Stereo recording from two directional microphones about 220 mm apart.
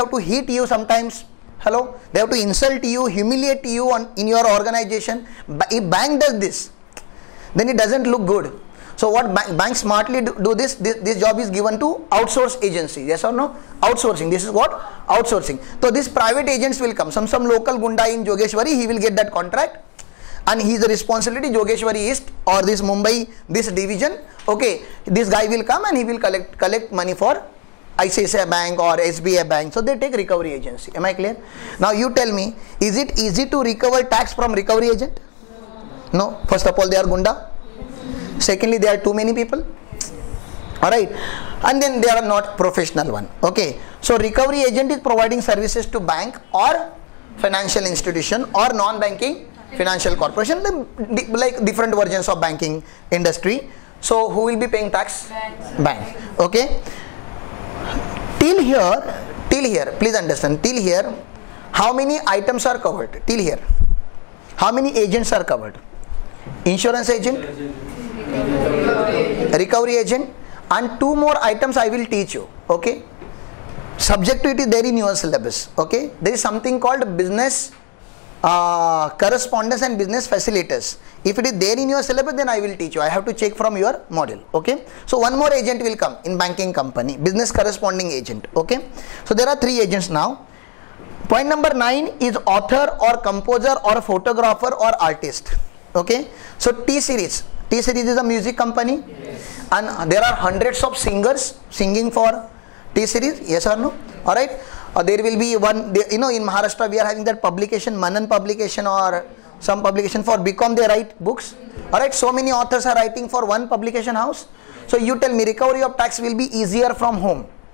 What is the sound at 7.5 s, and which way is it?
A man's voice, 20° left (ahead or behind).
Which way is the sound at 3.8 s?
25° left (ahead or behind).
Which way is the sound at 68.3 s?
25° left (ahead or behind).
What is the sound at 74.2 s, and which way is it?
Speech, 15° left (ahead or behind).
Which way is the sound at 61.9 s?
20° left (ahead or behind).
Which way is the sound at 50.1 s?
25° left (ahead or behind).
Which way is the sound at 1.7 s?
30° left (ahead or behind).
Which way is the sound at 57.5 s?
20° left (ahead or behind).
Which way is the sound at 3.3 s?
10° left (ahead or behind).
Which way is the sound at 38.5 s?
20° left (ahead or behind).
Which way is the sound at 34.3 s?
25° left (ahead or behind).